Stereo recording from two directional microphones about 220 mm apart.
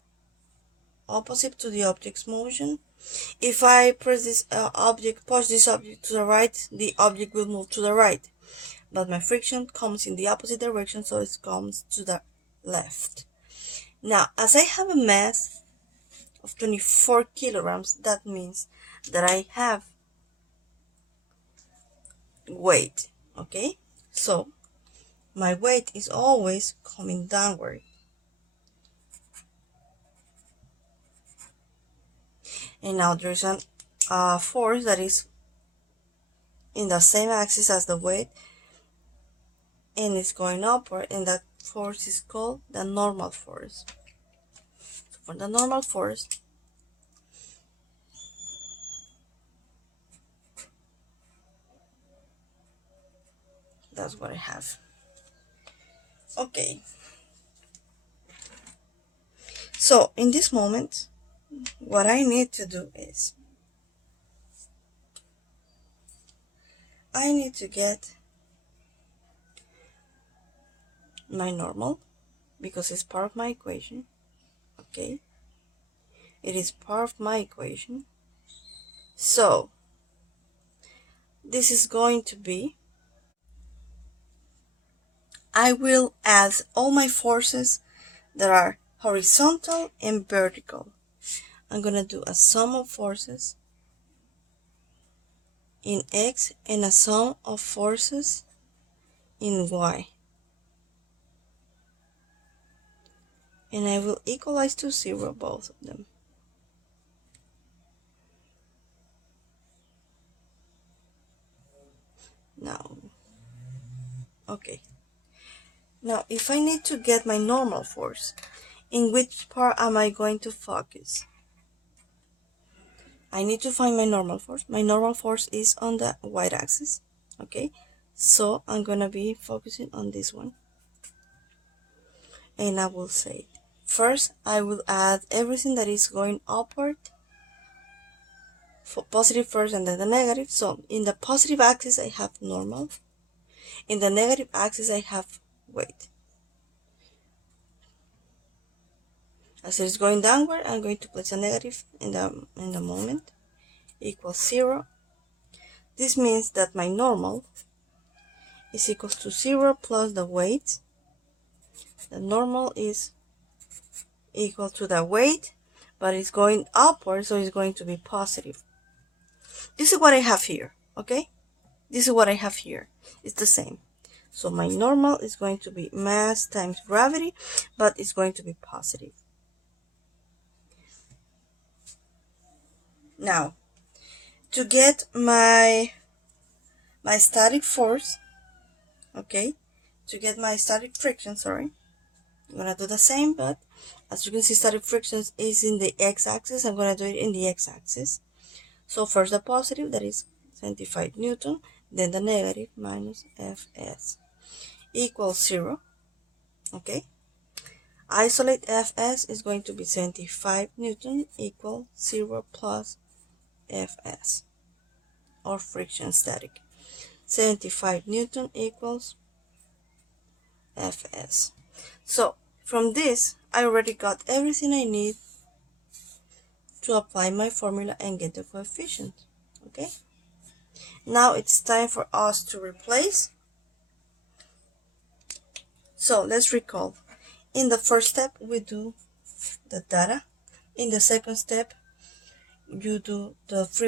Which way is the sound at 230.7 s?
15° right (ahead or behind).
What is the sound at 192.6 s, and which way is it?
Speech, 25° right (ahead or behind).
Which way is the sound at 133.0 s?
15° right (ahead or behind).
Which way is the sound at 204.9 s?
25° right (ahead or behind).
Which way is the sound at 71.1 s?
25° right (ahead or behind).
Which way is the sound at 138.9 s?
30° right (ahead or behind).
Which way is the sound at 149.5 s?
25° right (ahead or behind).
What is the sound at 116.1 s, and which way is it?
Speech, 20° left (ahead or behind).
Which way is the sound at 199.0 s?
25° right (ahead or behind).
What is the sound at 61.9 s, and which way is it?
Speech, 5° left (ahead or behind).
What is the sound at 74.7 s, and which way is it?
Burping, 20° right (ahead or behind).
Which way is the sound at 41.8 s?
5° right (ahead or behind).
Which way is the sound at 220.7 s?
20° right (ahead or behind).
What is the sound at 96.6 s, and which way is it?
Speech, 30° right (ahead or behind).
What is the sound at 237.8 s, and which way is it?
Speech, 30° right (ahead or behind).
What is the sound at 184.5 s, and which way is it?
Speech, 15° right (ahead or behind).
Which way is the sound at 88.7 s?
20° right (ahead or behind).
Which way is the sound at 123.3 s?
25° right (ahead or behind).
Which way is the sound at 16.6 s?
35° right (ahead or behind).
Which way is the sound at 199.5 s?
25° right (ahead or behind).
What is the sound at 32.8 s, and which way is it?
Speech, 25° right (ahead or behind).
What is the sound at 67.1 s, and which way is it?
Speech, 25° right (ahead or behind).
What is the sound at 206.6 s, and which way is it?
Speech, 10° right (ahead or behind).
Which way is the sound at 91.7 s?
35° right (ahead or behind).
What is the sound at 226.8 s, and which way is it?
Speech, 25° right (ahead or behind).